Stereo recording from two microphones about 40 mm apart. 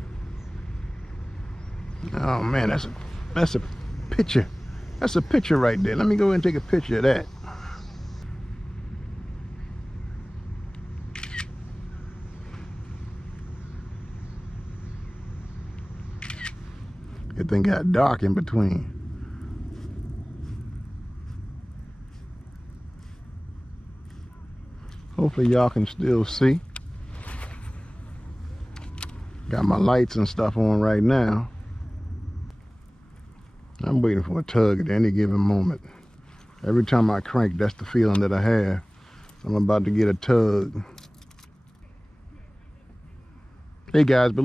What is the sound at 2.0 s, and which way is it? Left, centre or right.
A man's voice, centre.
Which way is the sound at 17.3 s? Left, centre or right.
Centre.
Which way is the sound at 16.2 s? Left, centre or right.
Left.